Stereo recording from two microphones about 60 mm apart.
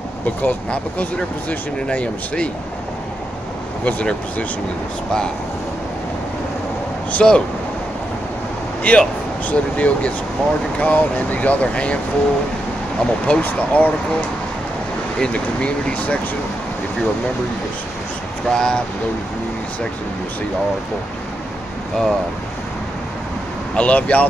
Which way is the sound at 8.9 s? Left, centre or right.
Left.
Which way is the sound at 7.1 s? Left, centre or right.
Left.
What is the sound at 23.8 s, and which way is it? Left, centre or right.
Speech, left.